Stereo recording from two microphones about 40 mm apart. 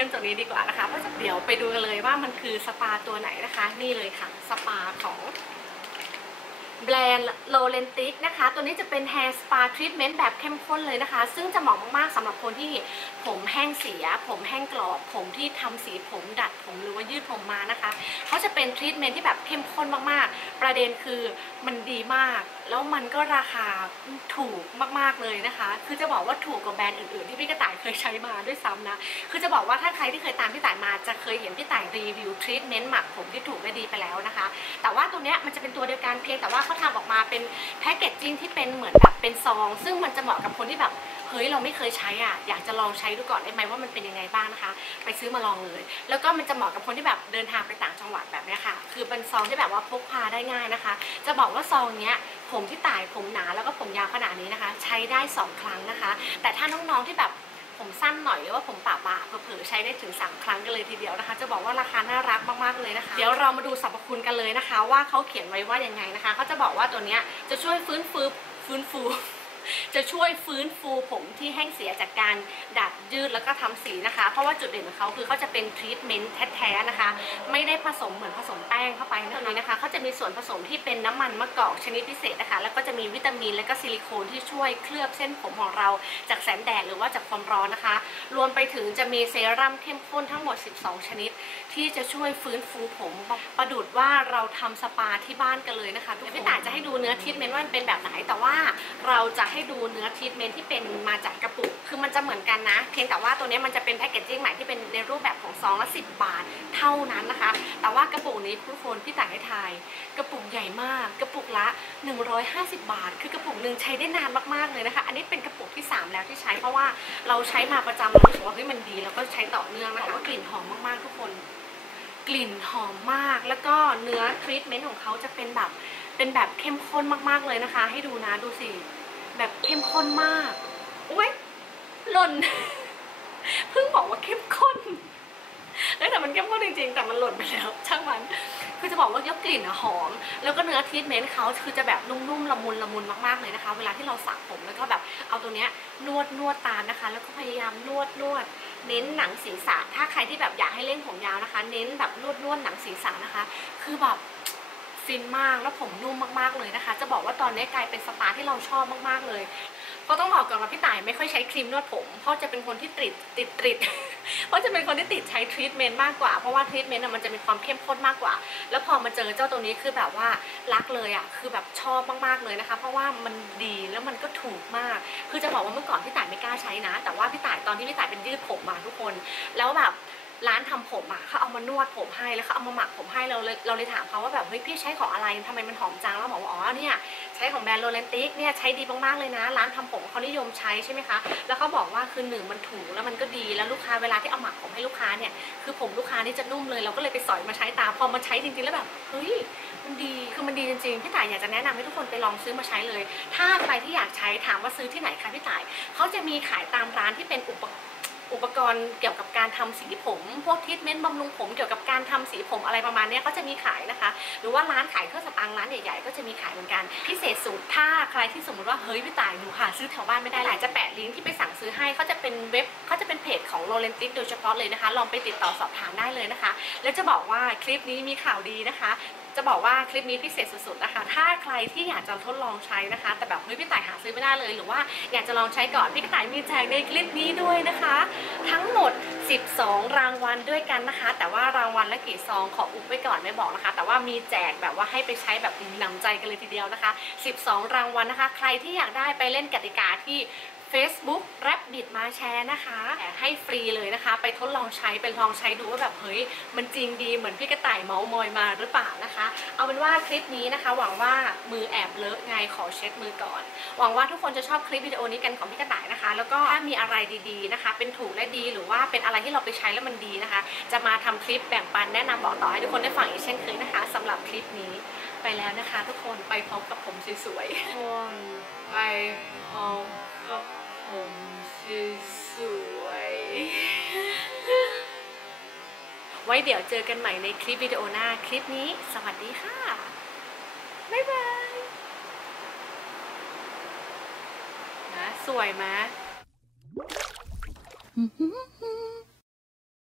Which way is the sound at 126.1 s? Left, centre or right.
Centre.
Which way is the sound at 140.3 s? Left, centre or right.
Centre.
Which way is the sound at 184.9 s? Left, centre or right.
Right.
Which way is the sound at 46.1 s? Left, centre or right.
Centre.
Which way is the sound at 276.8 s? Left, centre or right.
Right.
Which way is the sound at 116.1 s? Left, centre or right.
Centre.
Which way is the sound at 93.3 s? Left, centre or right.
Centre.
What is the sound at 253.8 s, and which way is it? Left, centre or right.
A woman's voice, centre.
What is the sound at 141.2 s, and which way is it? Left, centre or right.
A woman's voice, centre.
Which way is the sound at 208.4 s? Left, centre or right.
Right.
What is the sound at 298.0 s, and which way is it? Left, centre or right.
Speech, centre.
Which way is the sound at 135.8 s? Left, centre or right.
Centre.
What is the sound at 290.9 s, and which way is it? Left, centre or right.
Cat, right.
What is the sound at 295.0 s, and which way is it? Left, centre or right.
Speech, right.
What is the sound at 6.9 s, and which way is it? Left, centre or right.
A woman's voice, centre.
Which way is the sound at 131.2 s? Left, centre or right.
Centre.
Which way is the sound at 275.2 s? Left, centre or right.
Right.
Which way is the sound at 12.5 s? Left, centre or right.
Centre.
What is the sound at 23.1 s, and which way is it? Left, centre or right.
A woman's voice, centre.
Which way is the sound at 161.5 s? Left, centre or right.
Centre.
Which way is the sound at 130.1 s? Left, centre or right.
Right.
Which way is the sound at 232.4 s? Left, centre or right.
Right.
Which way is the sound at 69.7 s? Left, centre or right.
Centre.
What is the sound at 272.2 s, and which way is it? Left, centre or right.
A woman's voice, right.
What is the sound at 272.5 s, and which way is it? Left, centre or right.
A woman's voice, centre.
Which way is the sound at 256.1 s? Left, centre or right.
Centre.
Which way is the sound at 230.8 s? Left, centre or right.
Centre.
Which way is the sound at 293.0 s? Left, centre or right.
Right.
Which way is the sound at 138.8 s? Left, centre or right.
Centre.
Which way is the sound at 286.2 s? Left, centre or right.
Centre.